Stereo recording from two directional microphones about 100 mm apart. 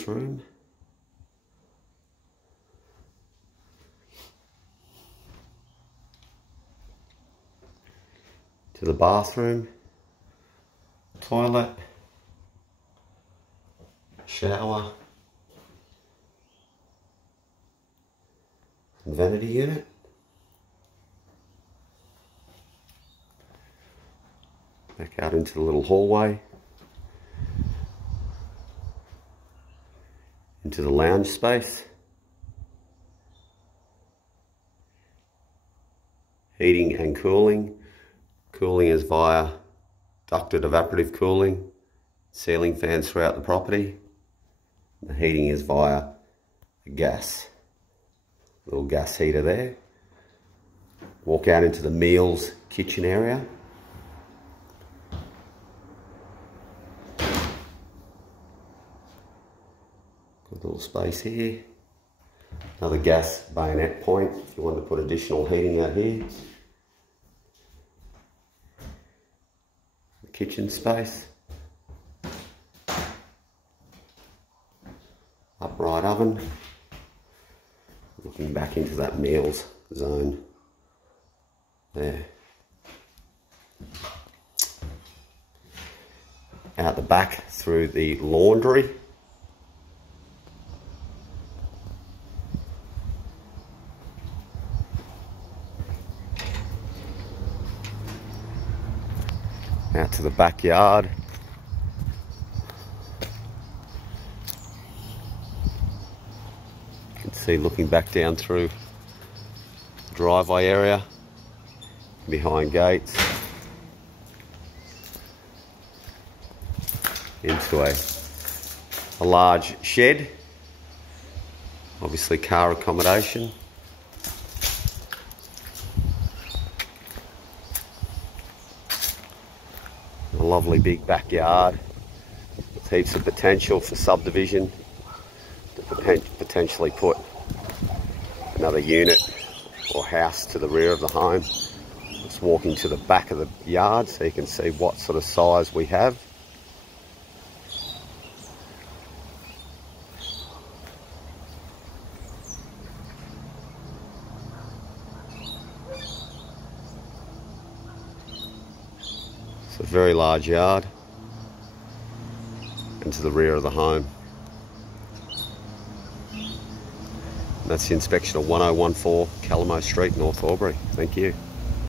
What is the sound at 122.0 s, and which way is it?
Speech, 5° right (ahead or behind).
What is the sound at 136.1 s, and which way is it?
Speech, 10° right (ahead or behind).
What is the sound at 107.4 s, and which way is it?
Speech, 25° right (ahead or behind).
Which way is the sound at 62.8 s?
20° right (ahead or behind).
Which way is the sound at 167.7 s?
5° left (ahead or behind).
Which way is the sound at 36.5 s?
20° right (ahead or behind).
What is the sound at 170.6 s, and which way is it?
Speech, 25° left (ahead or behind).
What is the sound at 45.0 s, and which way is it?
Speech, 30° right (ahead or behind).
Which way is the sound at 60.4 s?
40° right (ahead or behind).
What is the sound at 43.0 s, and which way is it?
Speech, 5° right (ahead or behind).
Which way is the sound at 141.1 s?
20° right (ahead or behind).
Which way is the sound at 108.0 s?
15° right (ahead or behind).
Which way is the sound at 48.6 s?
30° right (ahead or behind).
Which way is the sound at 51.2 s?
35° right (ahead or behind).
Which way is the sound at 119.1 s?
10° right (ahead or behind).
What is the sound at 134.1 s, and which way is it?
Speech, 20° right (ahead or behind).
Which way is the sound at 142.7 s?
10° right (ahead or behind).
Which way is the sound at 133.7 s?
5° right (ahead or behind).